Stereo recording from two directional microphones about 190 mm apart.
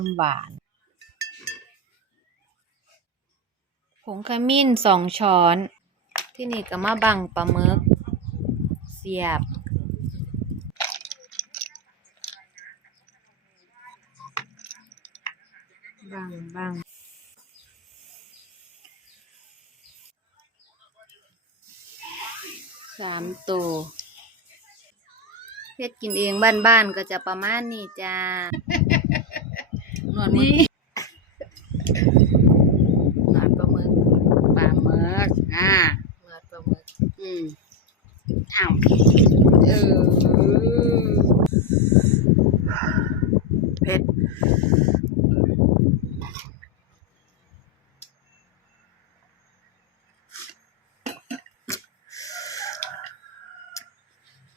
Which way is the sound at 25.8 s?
15° right (ahead or behind).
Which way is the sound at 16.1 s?
5° right (ahead or behind).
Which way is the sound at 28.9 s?
50° left (ahead or behind).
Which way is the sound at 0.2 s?
30° right (ahead or behind).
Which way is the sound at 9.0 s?
10° right (ahead or behind).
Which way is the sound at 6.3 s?
10° right (ahead or behind).